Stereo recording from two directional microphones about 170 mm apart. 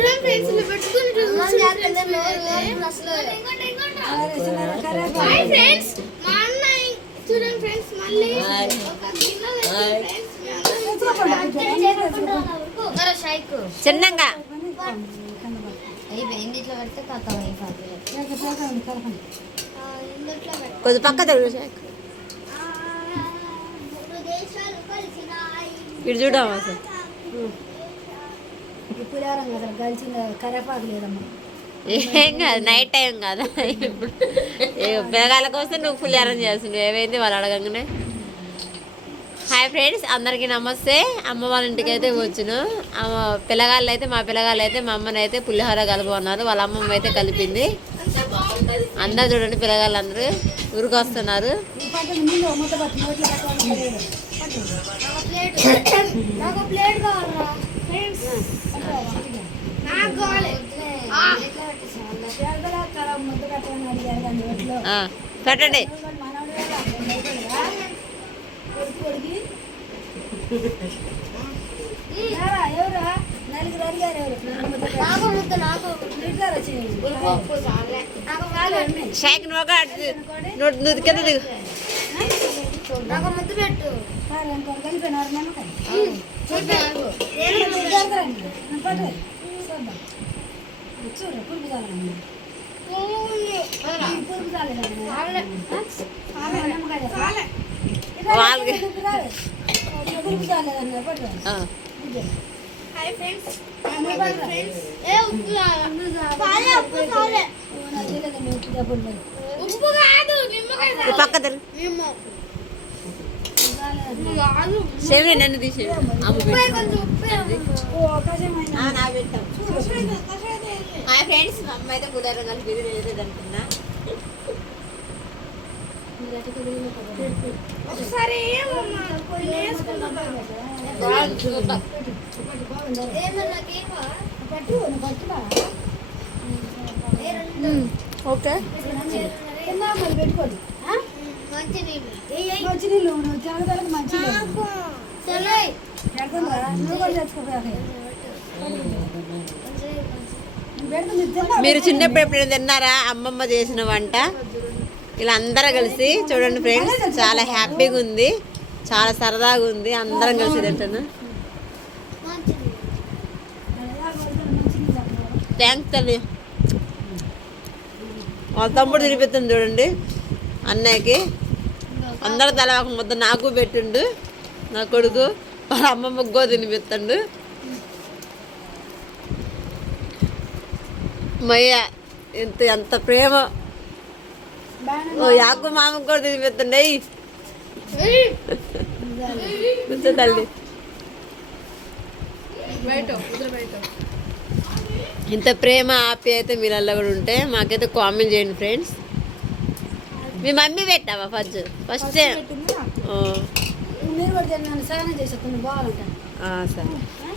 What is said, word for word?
చిన్నగా కొద్ది పక్క తెలుగు ఇటు చూడమ్మా సార్ పులిహారం కదా కలిసింది కరేపాకు లేదమ్మా ఏం కాదు నైట్ టైం కదా ఇప్పుడు పిల్లగాళ్ళకి వస్తే నువ్వు పులిహారం చేస్తున్నావు ఏమైంది వాళ్ళు అడగంగానే. హాయ్ ఫ్రెండ్స్, అందరికీ నమస్తే. అమ్మ వాళ్ళ ఇంటికి అయితే వచ్చును. పిల్లగాళ్ళు అయితే మా పిల్లగాళ్ళు అయితే మా అమ్మని అయితే పులిహోర కలుపుకున్నారు. వాళ్ళ అమ్మమ్మ అయితే కలిపింది. అందరు చూడండి పిల్లగాళ్ళు అందరూ ఊరికి వస్తున్నారు. పెట్టండి షేక్ నువ్వు కింద దిగు వాళ్ళకి పక్క నన్ను తీసే హాయ్ ఫ్రెండ్స్, మా అమ్మ అయితే పులిహోర కలిపి నేనైతే అనుకున్నా. ఓకే పెట్టుకోండి మంచి నీళ్ళు చాలా మంచి మీరు చిన్నప్పుడు ఎప్పుడైనా తిన్నారా అమ్మమ్మ చేసిన వంట? ఇలా అందరూ కలిసి చూడండి ఫ్రెండ్స్, చాలా హ్యాపీగా ఉంది, చాలా సరదాగా ఉంది. అందరం కలిసి తింటాను. థ్యాంక్స్ తల్లి. వాళ్ళ తమ్ముడు తినిపిస్తుంది చూడండి అన్నయ్యకి. అందరూ తల ఒక ముద్ద నాకు పెట్టిండు. నా కొడుకు వాళ్ళ అమ్మమ్మకు కూడా తినిపిస్తాడు. మయ్య ఎంత ఎంత ప్రేమ. యాకు మామకు కూడా తినిపిస్తుండే. కూర్చో తల్లి. ఇంత ప్రేమ ఆప్యాయత మీరల్లా కూడా ఉంటే మాకైతే కామెంట్ చేయండి ఫ్రెండ్స్. మీ మమ్మీ పెట్టావా ఫస్ట్ ఫస్ట్ సరే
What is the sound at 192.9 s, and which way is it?
Speech, 75° right (ahead or behind).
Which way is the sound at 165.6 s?
Centre (ahead or behind).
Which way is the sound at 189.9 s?
10° left (ahead or behind).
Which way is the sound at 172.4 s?
Centre (ahead or behind).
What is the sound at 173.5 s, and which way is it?
Speech, 15° left (ahead or behind).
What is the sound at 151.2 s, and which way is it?
A woman's voice, 5° right (ahead or behind).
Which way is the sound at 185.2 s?
15° left (ahead or behind).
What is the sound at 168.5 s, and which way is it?
Speech, 5° left (ahead or behind).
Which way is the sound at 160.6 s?
10° right (ahead or behind).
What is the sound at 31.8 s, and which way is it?
A woman's voice, 5° right (ahead or behind).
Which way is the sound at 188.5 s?
10° left (ahead or behind).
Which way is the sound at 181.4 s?
Centre (ahead or behind).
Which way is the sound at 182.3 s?
15° left (ahead or behind).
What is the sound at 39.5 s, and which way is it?
A woman's voice, centre (ahead or behind).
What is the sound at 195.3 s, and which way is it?
Speech, centre (ahead or behind).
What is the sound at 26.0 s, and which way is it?
A woman's voice, 5° right (ahead or behind).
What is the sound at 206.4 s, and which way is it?
Speech, 5° right (ahead or behind).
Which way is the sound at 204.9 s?
Centre (ahead or behind).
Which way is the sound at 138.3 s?
20° right (ahead or behind).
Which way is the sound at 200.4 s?
5° right (ahead or behind).